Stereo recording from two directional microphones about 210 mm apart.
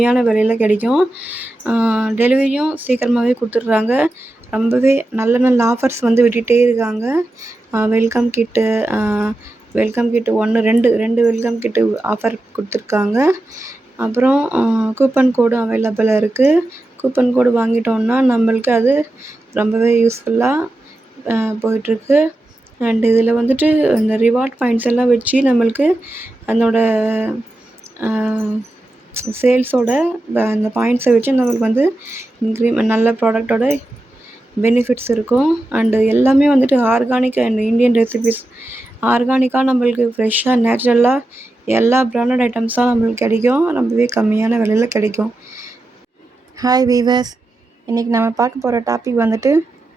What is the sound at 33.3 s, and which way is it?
Speech, 5° right (ahead or behind).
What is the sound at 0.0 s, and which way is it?
Speech, 5° right (ahead or behind).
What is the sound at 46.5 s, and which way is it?
Speech, 15° right (ahead or behind).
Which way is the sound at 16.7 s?
10° right (ahead or behind).